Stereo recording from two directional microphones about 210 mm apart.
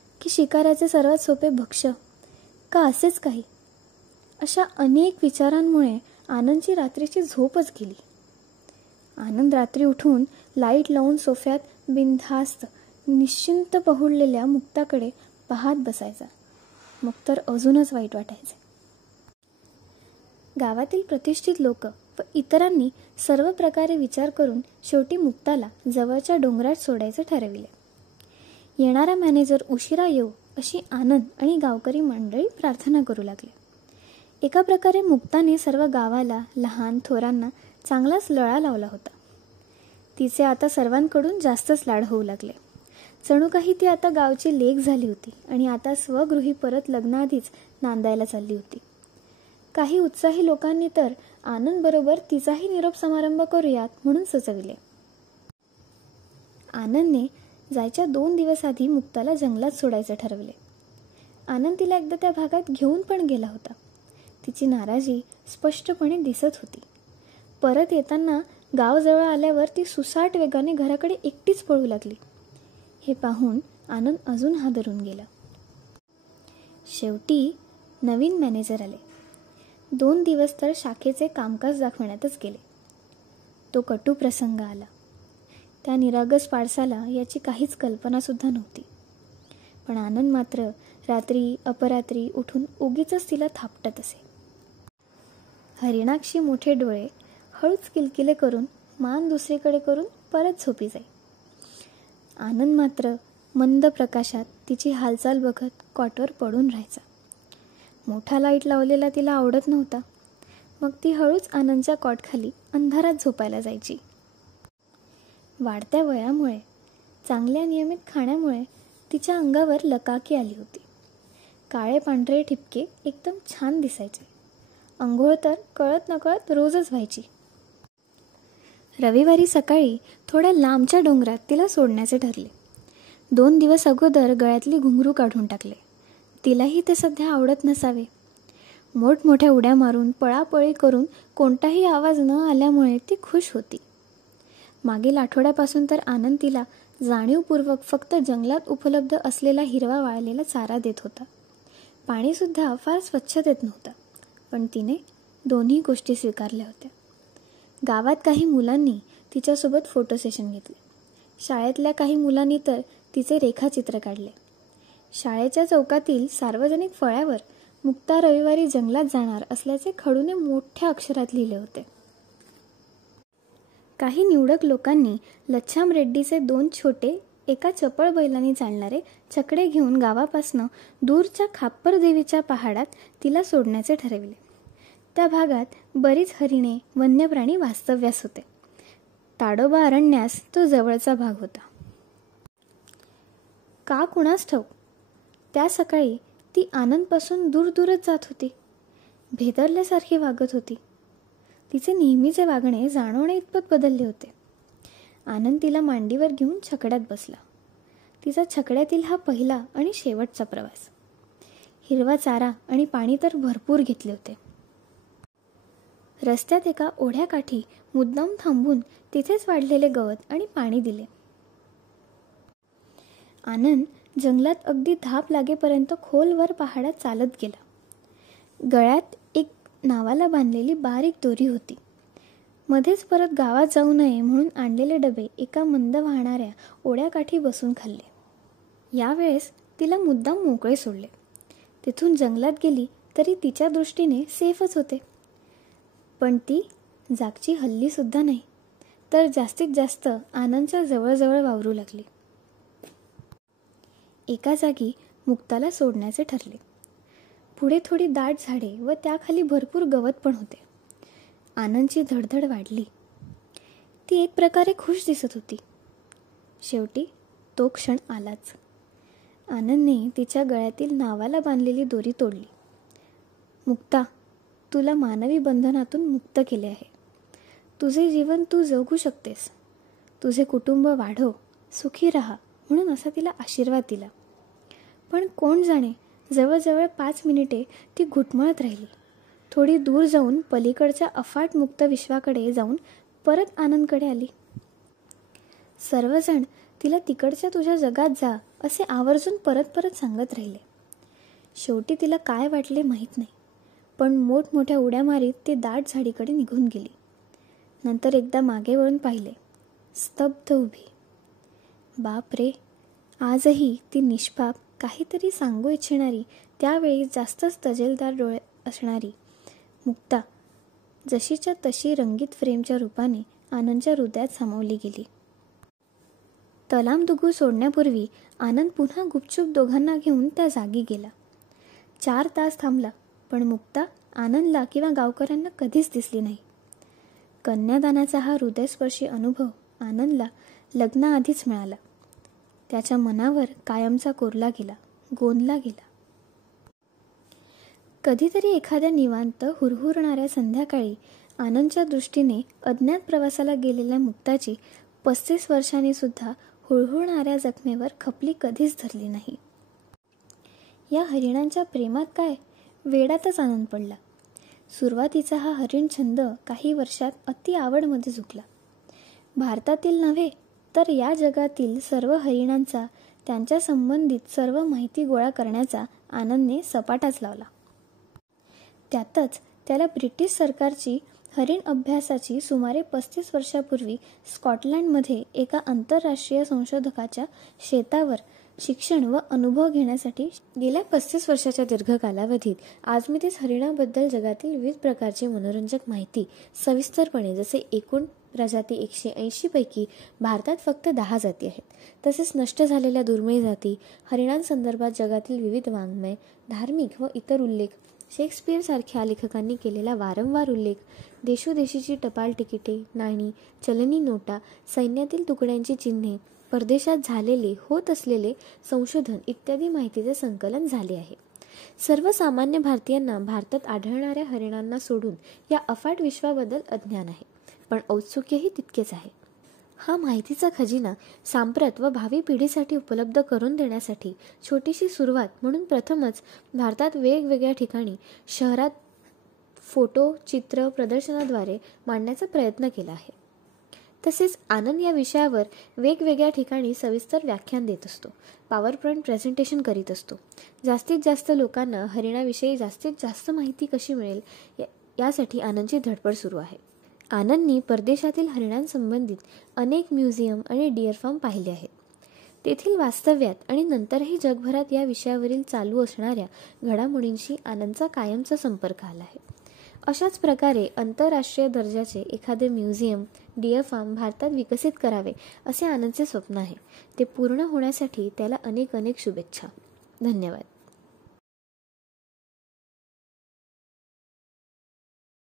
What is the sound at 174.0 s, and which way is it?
A woman's voice, 45° right (ahead or behind).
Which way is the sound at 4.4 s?
30° right (ahead or behind).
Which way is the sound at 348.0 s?
40° right (ahead or behind).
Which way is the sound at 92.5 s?
35° right (ahead or behind).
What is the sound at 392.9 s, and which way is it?
A woman's voice, 30° right (ahead or behind).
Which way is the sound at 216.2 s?
45° right (ahead or behind).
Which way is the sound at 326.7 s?
40° right (ahead or behind).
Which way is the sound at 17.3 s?
30° right (ahead or behind).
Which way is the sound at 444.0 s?
45° right (ahead or behind).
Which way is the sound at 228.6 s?
40° right (ahead or behind).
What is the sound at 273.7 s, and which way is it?
Speech, 40° right (ahead or behind).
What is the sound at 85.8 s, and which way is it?
A woman's voice, 35° right (ahead or behind).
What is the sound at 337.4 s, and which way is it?
A woman's voice, 40° right (ahead or behind).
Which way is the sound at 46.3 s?
35° right (ahead or behind).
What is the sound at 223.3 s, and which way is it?
A woman's voice, 35° right (ahead or behind).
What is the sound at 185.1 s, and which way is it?
A woman's voice, 45° right (ahead or behind).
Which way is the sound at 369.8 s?
30° right (ahead or behind).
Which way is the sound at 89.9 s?
35° right (ahead or behind).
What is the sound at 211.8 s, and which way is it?
A woman's voice, 35° right (ahead or behind).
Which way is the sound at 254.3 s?
40° right (ahead or behind).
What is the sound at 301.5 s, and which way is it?
A woman's voice, 35° right (ahead or behind).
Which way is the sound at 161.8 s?
30° right (ahead or behind).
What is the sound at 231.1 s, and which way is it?
A woman's voice, 40° right (ahead or behind).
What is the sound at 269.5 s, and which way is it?
Speech, 35° right (ahead or behind).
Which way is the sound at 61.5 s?
35° right (ahead or behind).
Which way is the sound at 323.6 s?
35° right (ahead or behind).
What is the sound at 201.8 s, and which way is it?
A woman's voice, 35° right (ahead or behind).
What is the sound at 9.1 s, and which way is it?
A woman's voice, 35° right (ahead or behind).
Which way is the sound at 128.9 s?
40° right (ahead or behind).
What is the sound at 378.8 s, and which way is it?
Speech, 35° right (ahead or behind).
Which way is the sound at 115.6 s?
35° right (ahead or behind).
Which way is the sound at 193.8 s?
40° right (ahead or behind).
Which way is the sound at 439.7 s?
50° right (ahead or behind).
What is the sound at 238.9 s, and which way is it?
A woman's voice, 50° right (ahead or behind).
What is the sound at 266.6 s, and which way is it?
Speech, 40° right (ahead or behind).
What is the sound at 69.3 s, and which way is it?
A woman's voice, 35° right (ahead or behind).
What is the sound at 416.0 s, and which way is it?
A woman's voice, 35° right (ahead or behind).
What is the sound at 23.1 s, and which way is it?
A woman's voice, 30° right (ahead or behind).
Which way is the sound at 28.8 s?
35° right (ahead or behind).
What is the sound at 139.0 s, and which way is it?
A woman's voice, 45° right (ahead or behind).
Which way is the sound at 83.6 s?
35° right (ahead or behind).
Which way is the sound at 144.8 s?
40° right (ahead or behind).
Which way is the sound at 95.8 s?
35° right (ahead or behind).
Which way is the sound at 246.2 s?
40° right (ahead or behind).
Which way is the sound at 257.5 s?
40° right (ahead or behind).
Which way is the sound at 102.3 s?
30° right (ahead or behind).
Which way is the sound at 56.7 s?
35° right (ahead or behind).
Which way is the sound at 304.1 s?
20° right (ahead or behind).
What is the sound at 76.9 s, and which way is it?
A woman's voice, 35° right (ahead or behind).